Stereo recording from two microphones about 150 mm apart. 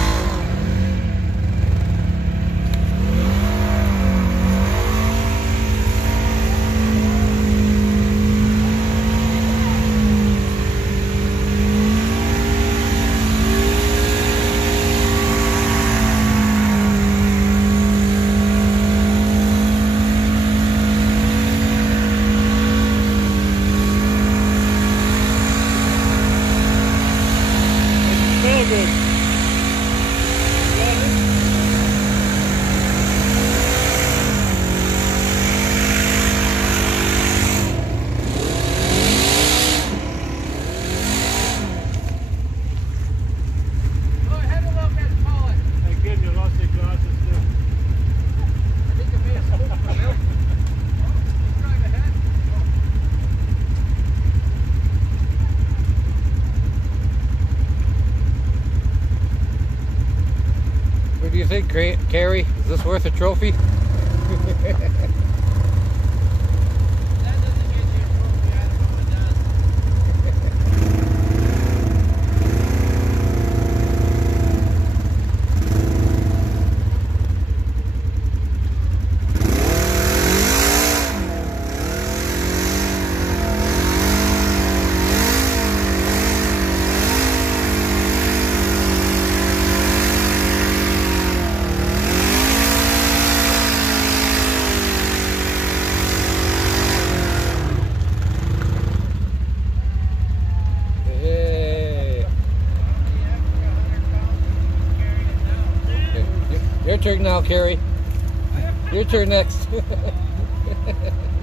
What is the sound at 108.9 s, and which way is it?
Speech, 30° left (ahead or behind).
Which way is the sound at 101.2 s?
40° left (ahead or behind).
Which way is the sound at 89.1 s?
15° right (ahead or behind).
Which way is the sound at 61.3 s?
10° left (ahead or behind).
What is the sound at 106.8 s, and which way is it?
Speech, 35° left (ahead or behind).